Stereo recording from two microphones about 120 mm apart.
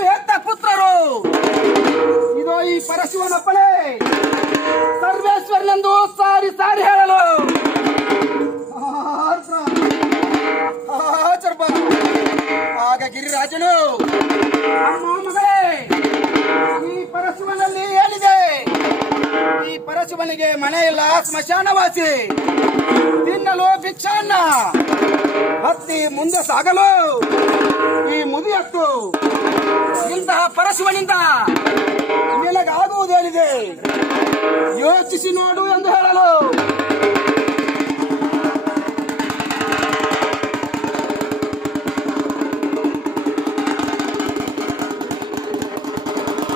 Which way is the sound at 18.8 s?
10° right (ahead or behind).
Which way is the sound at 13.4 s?
20° left (ahead or behind).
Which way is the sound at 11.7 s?
5° right (ahead or behind).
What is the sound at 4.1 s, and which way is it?
Music, 20° right (ahead or behind).